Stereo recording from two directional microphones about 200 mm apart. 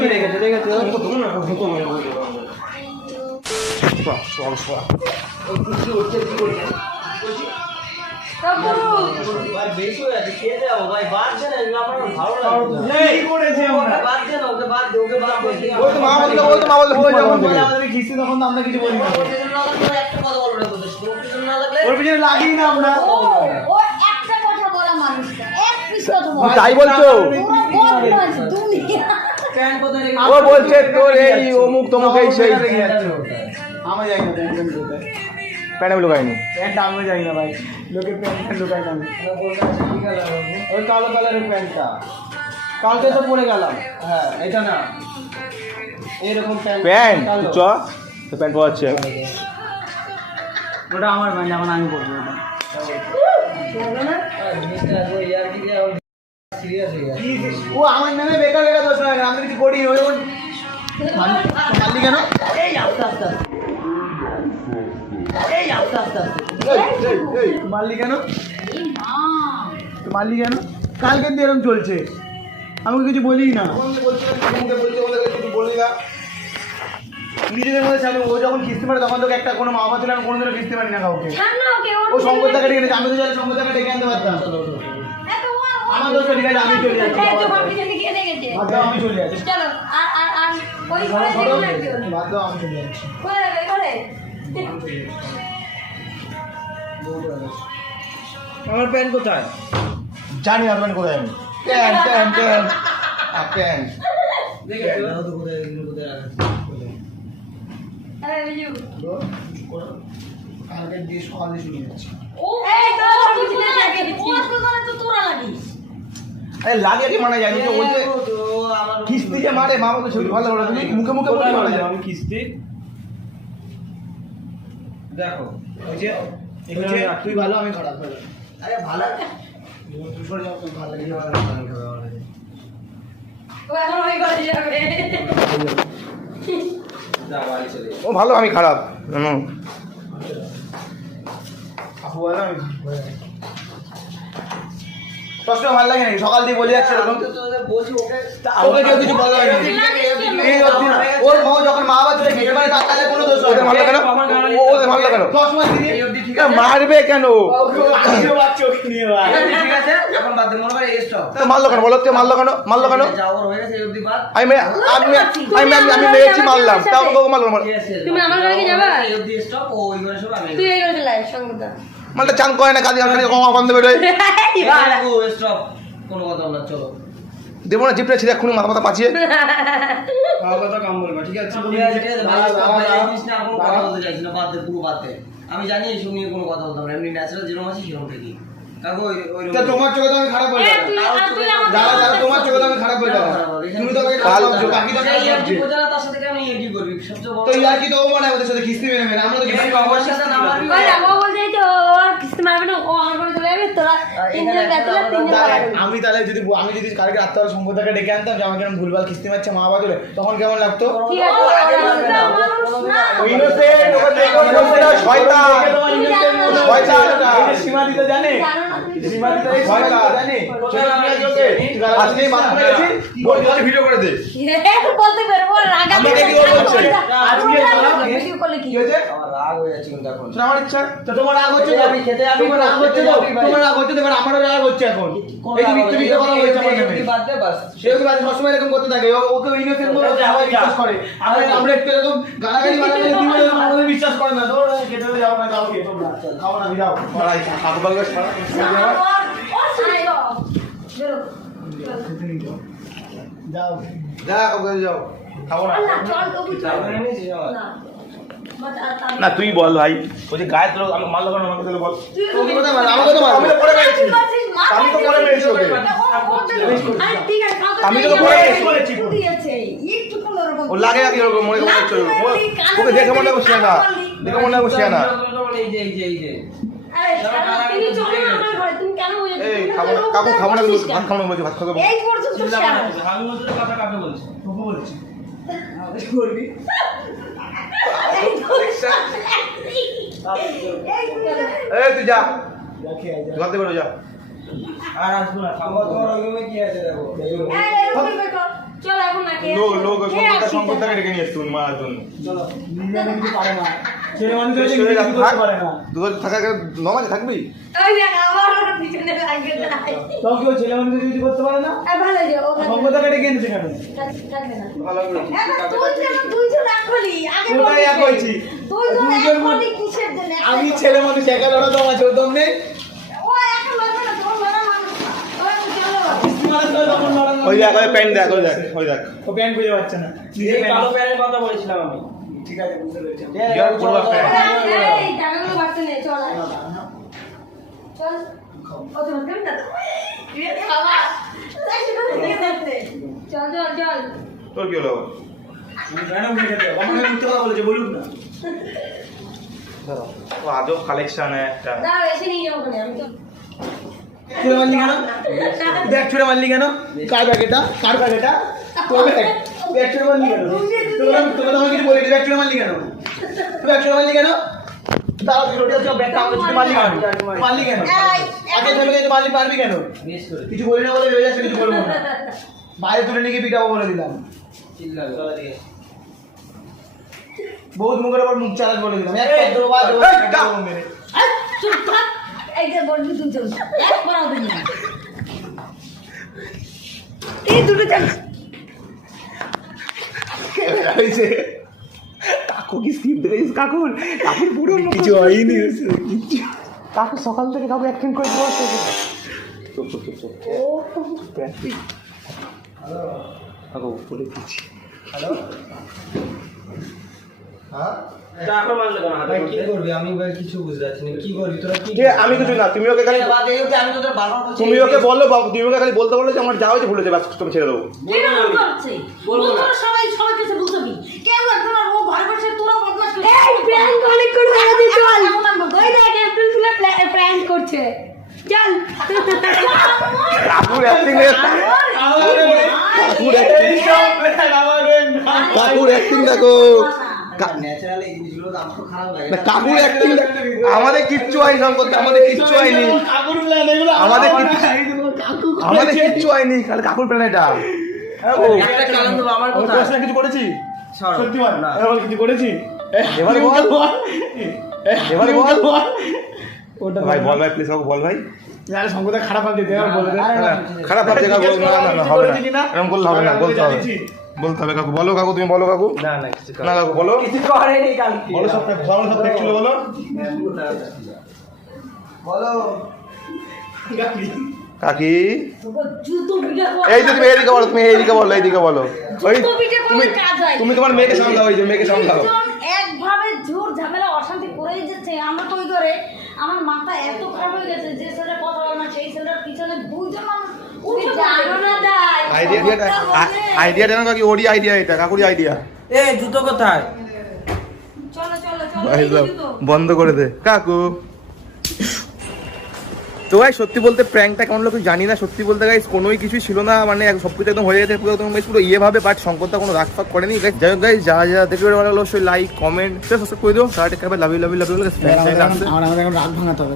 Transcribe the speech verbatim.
রেখেছে দেখেছো চল চল বেশি হয়ে আছে খেয়ে দেবো ভাই বাঁধছে না আমার ভালো লাগে কি করেছে ওকে বাঁধছে না ওকে বাঁধ ওকে বাঁধ ওই তো মা বলতে ওই তো মা বলতে ওই যখন বলে আমাদের ঘিসি তখন তো আমরা কিছু বলি না ওর পিছনে না লাগলে একটা কথা বলবো না তোদের ওর পিছনে না লাগলে ওর পিছনে লাগি না আমরা ও ও একটা কথা বলা মানুষটা এক পিস কথা বল তাই বলছো দুনিয়া কেন কথা রে ও বলছে তোর এই অমুক তমুক এই সেই আমি যাই না টেনশন করতে প্যান্ট আমি লুকাইনি প্যান্ট আমি যাই না ভাই লোকে প্যান্ট লুকাই না ওই কালো কালারের প্যান্টটা কালকে তো পরে গেলাম হ্যাঁ এটা না এরকম প্যান্ট প্যান্ট চ তো প্যান্ট পাচ্ছে ওটা আমার প্যান্ট এখন আমি পরবো ওটা না মিস্টার ওই ইয়ার কি সিরিয়াস হয়ে গেছে ও আমার নামে বেকার বেকার দোষ না আমি কিছু করি ওই মারলি কেন এই আস্তে আস্তে এই আস্তে আস্তে এই এই মারলি কেন এই মা তো মারলি কেন কালকে দিয়ে এরকম চলছে আমাকে কিছু বলি না বলতে বলতে মুখে বলতে বলে কিছু বলি না নিজেদের মধ্যে আমি ও যখন কিস্তি মারে তখন তোকে একটা কোনো মা বাবা ছিল আমি কোনোদিনও কিস্তি মারি না কাউকে ও সম্পদ টাকা ডেকে এনেছে আমি তো যাই সম্পদ টাকা ডেকে আনতে পারতাম আমার দোষটা ঠিক আছে আমি চলে যাচ্ছি আমি চলে যাচ্ছি চলো আর আর আর ওই ঘরে দেখো না বাদ দাও আমি চলে যাচ্ছি কোথায় যাবে ঘরে আমার প্যান্ট কোথায় জানি না প্যান্ট কোথায় আমি প্যান্ট প্যান্ট প্যান্ট আ প্যান্ট দেখে দাও তো কোথায় এগুলো কোথায় রাখা আরে বিজু গো করো কালকে দিয়ে সকালে শুরু হচ্ছে ও এই তো কিছু না লাগে ও তো মানে তো তোরা লাগিস আরে লাগে কি মানে জানি তো ওই যে আমার কিস্তি যে মারে মা বাবা ছবি ভালো বলে তুমি মুখে মুখে বলে মারে আমি কিস্তি দেখো ওই যে এখানে তুই ভালো আমি খারাপ ভালো আরে ভালো তুই সরে যাও তুই ভালো লাগে ভালো লাগে ও এখন ওই করে যাবে যা বাড়ি চলে ও ভালো আমি খারাপ হুম আপু ভালো আমি সবসময় ভালো লাগে না সকাল দিয়ে বলে যাচ্ছে এরকম বলছি ওকে ওকে কেউ কিছু বলা হয়নি এই ওর মা যখন মা বাবা চলে গেটে মানে তার কাছে কোনো দোষ হয় ভালো কেন ও ওদের ভালো কেন সবসময় দিদি এই অবধি ঠিক আছে মারবে কেন আইও বাচ্চা ওকে নিয়ে ভাই ঠিক আছে এখন বাদ দে মনে করে এই স্টপ তো মারলো কেন বলো তো মারলো কেন মারলো কেন যাওয়ার হয়ে গেছে এই অবধি বাদ আমি আমি আমি আমি মেরেছি মারলাম তাও ওকে মারলো তুমি আমার ঘরে যাবে এই অবধি স্টপ ও ওই ঘরে সব আমি তুই এই ঘরে চলে আয় সঙ্গদা মালটা চান করে না কাজে কাজে কম কম দেবে রে ও স্টপ কোনো কথা বল চলো দেবো না জিপটা ছিড়ে খুনি মাথা মাথা পাচিয়ে আর কথা কাম বলবা ঠিক আছে ঠিক আছে ভাই এই জিনিসটা কোনো কথা বলতে চাইছি না বাদ দে পুরো বাদ দে আমি জানি এই সঙ্গে কোনো কথা বলতাম না এমনি ন্যাচারাল যেরকম আছে সেরকম থাকি কাকু ওই ওই তা তোমার চোখে তো আমি খারাপ বলে দাদা দাদা তোমার চোখে তো আমি খারাপ বলে তুমি তো কাল বাকি তো এই আর কি বোঝালা তার সাথে আমি কি করবি সবচেয়ে বড় তো ইয়ার কি তো ও মনে ওদের সাথে কিস্তি মেরে মেরে আমরা তো কিস্তি বাবার সাথে না মারবি ভাই ও বলছে তো আর কিস্তি মারবে না ও আমার করে চলে যাবে তোরা তিনজন গেছলা তিনজন আমি তাহলে যদি আমি যদি কালকে রাত বেলা সম্পদটাকে ডেকে আনতাম যে আমাকে এরকম ভুলভাল কিস্তি মারছে মা বাবা চলে তখন কেমন লাগতো ঠিক আছে ইনোসেন্ট ওকে দেখো ইনোসেন্ট শয়তান শয়তান সীমা দিতে জানে সীমা দিতে শয়তান জানে আজকে মাথা মেরেছি বল বল ভিডিও করে দে বলতে পারবো বল রাগা আমি কি বলছি আজকে ভিডিও করলে কি হয়েছে আমার রাগ হয়ে যাচ্ছে কিন্তু এখন আমার ইচ্ছা তো তোমার রাগ হচ্ছে আমি খেতে আমি তোমার রাগ হচ্ছে তো তোমার রাগ হচ্ছে এবার আমারও রাগ হচ্ছে এখন এই যে মিথ্যে মিথ্যে কথা বলছে আমার নামে বাদ দে বাস সেও বাদ সবসময় এরকম করতে থাকে ওকে ইনোসেন্ট বলে সবাই বিশ্বাস করে আমরা আমরা একটু এরকম গালাগালি মারামারি দিলে আমাদের বিশ্বাস করে না ধরো খেতে যাও না কাউকে তোমরা খাও না যাও পড়াই আকবালকে সারা ও শুনে যাও বেরো যাও যা ওকে যাও খাও না চল ওকে যাও না না তুই বল ভাই ওই যে গায়ে তোর আমি মারলো কেন আমাকে বল তুই কথা বল আমাকে তো মার আমি পড়ে গেছি আমি তো পড়ে মেরেছি ওকে আরে ঠিক আছে আমি তো পড়ে গেছি দিয়েছে একটু কোন রকম ও লাগে কি রকম মনে করে চলো ওকে দেখে মনে বসে না দেখে মনে বসে না এই যে এই যে এই যে কাকু খাবো না, ভাত খাবো না বলছি, ভাত খাবো এই পর্যন্ত আমি বলছি কথা কাকে বলছি, তোকে বলছি আমি করবি এই তুই যা ঘর থেকে বেরো যা, আর আসবো না খাবো। তোমার ওইখানে কি আছে দেখো, চলো এখন না কে লোক লোক সম্পদটা সম্পদটাকে ডেকে নিয়ে আসছো মারার জন্য। চলো নিজে কিছু পারে না, ছেলে মানুষ কিছু করতে পারে না, দুধ থাকাকে নমাজে থাকবি ওই দেখ আবার ওর পিছনে লাগে না, তো কি ও ছেলে মানুষ কিছু করতে পারে না? এ ভালো যে ও সম্পদটাকে ডেকে এনেছে কেন? থাকবে না ভালো করেছি, তুই যেন দুইজন একলি আগে বল এক হইছি, দুইজন একলি কিসের জন্য? আমি ছেলে মানুষ একা লড়া দম আছে, ও দম নেই, ও একা লড়বে না, তোর লড়া মানুষ ওই চলো ওই দেখ ওই প্যান্ট দেখ, ওই দেখ ওই দেখ ও প্যান্ট খুঁজে পাচ্ছে না, এই কালো প্যান্টের কথা বলেছিলাম আমি। ঠিক আছে বুঝতে পেরেছি, ইয়ার পুরো প্যান্ট এই টাকাগুলো বাড়তে নে, চল চল ও তো কেন না তুই খাওয়া লাইট করে দিয়ে দে, চল চল চল। তোর কি হলো আমি জানা উঠে গেছে, আমাকে মিথ্যা কথা বলেছে বলুক না, দাঁড়াও ও আজব কালেকশন একটা, দাঁড়াও এসে নিয়ে যাও ওখানে। আমি তো ছুড়ে মারলি কেন? দেখ ছুড়ে মারলি কেন? কার ব্যাগ এটা? কার ব্যাগ এটা? তোর ব্যাগ। ব্যাগ ছুড়ে মারলি কেন? তোমরা তোমরা আমাকে কিছু বলে দিই, ব্যাগ ছুড়ে মারলি কেন? ব্যাগ ছুড়ে মারলি কেন? দাঁড়াও তুই রোটিয়া তুই ব্যাগটা আমাকে ছুড়ে মারলি কেন? মারলি কেন? আগে ফ্যামিলি তুই মারলি পারবি কেন? মিস করে কিছু বলি না বলে রয়ে যাচ্ছে, কিছু বলবো না, বাইরে তুলে নিয়ে গিয়ে পিটাবো বলে দিলাম, চিল্লাবে চলা দিয়ে বহুত মুখের উপর মুখ চালাস বলে দিলাম, একটা দোবা দোবা কাটবো মেরে। এই চুপ থাক, এই যে বলবি তুই চল একবার হবে না, এই দুটো চল এই যে কাকু কি স্কিপ দেইস, কাকু কাকু পুরো কিছু হয়নি, কাকু সকাল থেকে কাকু অ্যাকশন করে বসে চুপ চুপ চুপ ও প্র্যাকটিস। হ্যালো কাকু বলে দিচ্ছি, হ্যালো হ্যাঁ টাকা মারলে কেন? ভাই কি করবি? আমি ভাই কিছু বুঝতে পারছি না, কি করবি তোরা? কি আমি কিছু না, তুমি ওকে খালি বাদ দেও যে আমি তোদের বারবার বলছি, তুমি ওকে বলো বাবু, তুমি ওকে খালি বলতে বলো যে আমার যা হয়েছে ভুলে যাবে, তুমি ছেড়ে দাও। কেন বলছি বলবো না, সবাই সবাই কিছু বুঝবি, কেউ একজন ও ঘরে বসে তোরা বদমাশ করছিস, এই প্র্যাঙ্ক অনেক করে হয়ে দি চল, ওই দেখ এপ্রিল ফুলে প্র্যাঙ্ক করছে, চল কাকু অ্যাক্টিং এ কাকু অ্যাক্টিং কাকু অ্যাক্টিং দেখো, ন্যাচারালি এই জিনিসগুলো তো আমার খারাপ লাগে না, কাকুর অ্যাক্টিং আমাদের কিচ্ছু হয়নি, সম্পর্কে আমাদের কিচ্ছু হয়নি, কাকুর প্ল্যান এগুলো আমাদের কাকু আমাদের কিচ্ছু হয়নি, খালি কাকুর প্ল্যান এটা। ও একটা কারণ তো আমার কথা, আমি কিছু করেছি সত্যি বল না, আমি কিছু করেছি এবারে বল এবারে বল ওটা ভাই বল ভাই প্লিজ ওকে বল ভাই, यार সংগঠন খারাপ ভাব দিতে হবে, বলে দে খারাপ ভাব জায়গা বল, না না হবে না এরকম বললে হবে না, বলতে হবে বলতে হবে। কাকু বলো, কাকু তুমি বলো, কাকু না না কিছু না, কাকু বলো কিছু করে নি কালকে বলো, সব সামনে সব দেখছিল বলো বলো কাকি কাকি জুতো পিটা করো, এই যে তুমি এইদিকে বলো, তুমি এইদিকে বলো, এইদিকে বলো, ওই তুমি তুমি তোমার মেয়েকে সামলাও, এই যে মেয়েকে সামলাও, এক ভাবে জোর ঝামেলা অশান্তি করেই যাচ্ছে, আমরা কই করে আমার মাথা এত খারাপ হয়ে গেছে যে ছেলেটা কথা বলে না, সেই ছেলেটার পিছনে দুইজন মানুষ উঠে জানো না দাই আইডিয়াটা আইডিয়াটা না কাকি, ওরি আইডিয়া এটা কাকুরি আইডিয়া। এই জুতো কোথায়? চলো চলো চলো এই জুতো বন্ধ করে দে কাকু। তো ভাই সত্যি বলতে প্র্যাঙ্কটা কেমন লোক জানি না, সত্যি বলতে গাইস কোনোই কিছুই ছিল না, মানে সব কিছু একদম হয়ে গেছে পুরো একদম পুরো ইয়ে ভাবে, বাট শঙ্করটা কোনো রাগ ফাগ করেনি গাইস। যাই হোক গাইস, যা যা দেখে ভালো লাগলো অবশ্যই লাইক কমেন্ট সাবস্ক্রাইব করে দিও, সারা take love you love you love you. আর আমাদের এখন রাগ ভাঙাতে হবে।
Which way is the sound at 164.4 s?
Centre (ahead or behind).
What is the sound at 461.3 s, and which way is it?
A man's voice, 25° left (ahead or behind).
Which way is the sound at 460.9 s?
15° left (ahead or behind).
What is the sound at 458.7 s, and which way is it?
A man's voice, 5° left (ahead or behind).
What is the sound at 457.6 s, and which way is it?
A man's voice, 35° left (ahead or behind).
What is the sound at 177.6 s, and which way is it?
Speech, centre (ahead or behind).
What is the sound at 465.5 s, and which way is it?
A man's voice, 10° left (ahead or behind).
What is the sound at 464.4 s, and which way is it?
A man's voice, centre (ahead or behind).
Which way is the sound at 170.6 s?
Centre (ahead or behind).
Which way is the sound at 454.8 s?
5° left (ahead or behind).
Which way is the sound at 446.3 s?
Centre (ahead or behind).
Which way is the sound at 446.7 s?
15° left (ahead or behind).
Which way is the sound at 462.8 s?
10° right (ahead or behind).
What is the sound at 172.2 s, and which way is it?
Speech, centre (ahead or behind).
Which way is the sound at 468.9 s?
35° left (ahead or behind).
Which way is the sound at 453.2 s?
25° left (ahead or behind).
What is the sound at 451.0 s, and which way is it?
A man's voice, 15° left (ahead or behind).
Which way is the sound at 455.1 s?
25° left (ahead or behind).